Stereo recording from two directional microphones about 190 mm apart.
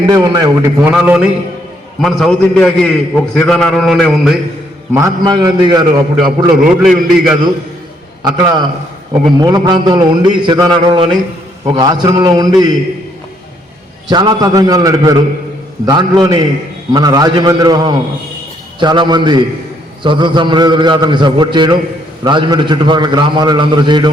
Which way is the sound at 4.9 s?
20° right (ahead or behind).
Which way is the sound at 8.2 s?
20° right (ahead or behind).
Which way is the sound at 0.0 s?
20° right (ahead or behind).